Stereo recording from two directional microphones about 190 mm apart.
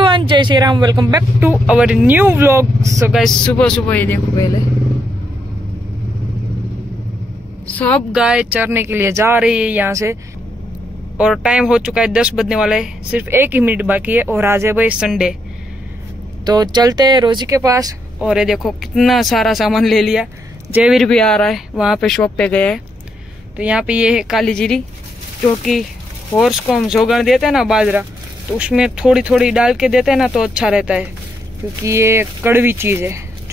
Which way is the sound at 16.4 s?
20° right (ahead or behind).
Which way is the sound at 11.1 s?
5° right (ahead or behind).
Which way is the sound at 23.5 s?
5° right (ahead or behind).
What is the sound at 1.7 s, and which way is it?
Speech, 5° right (ahead or behind).